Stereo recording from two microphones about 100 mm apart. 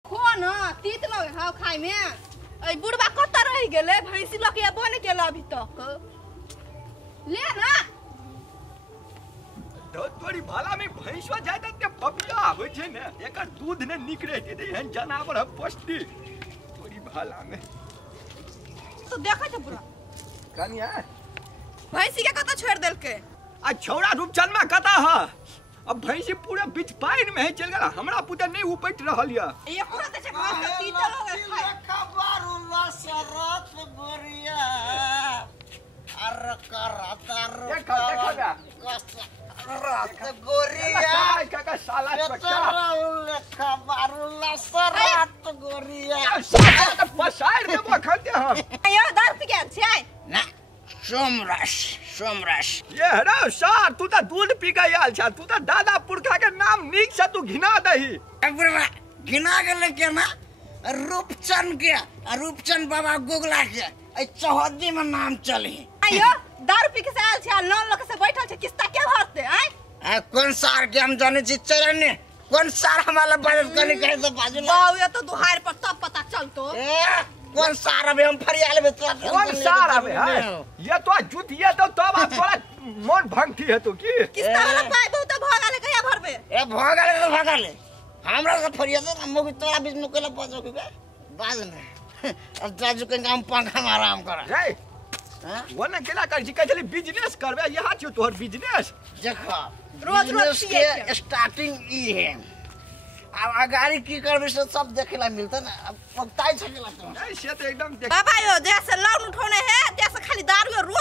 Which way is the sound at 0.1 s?
5° left (ahead or behind).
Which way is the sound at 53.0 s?
10° right (ahead or behind).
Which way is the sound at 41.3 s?
10° right (ahead or behind).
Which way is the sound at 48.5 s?
10° left (ahead or behind).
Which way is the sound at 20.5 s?
30° right (ahead or behind).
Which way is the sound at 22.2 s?
Centre (ahead or behind).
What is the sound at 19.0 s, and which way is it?
A man's voice, 5° left (ahead or behind).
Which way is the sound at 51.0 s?
5° left (ahead or behind).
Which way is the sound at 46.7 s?
10° left (ahead or behind).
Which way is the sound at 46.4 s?
Centre (ahead or behind).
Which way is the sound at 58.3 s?
Centre (ahead or behind).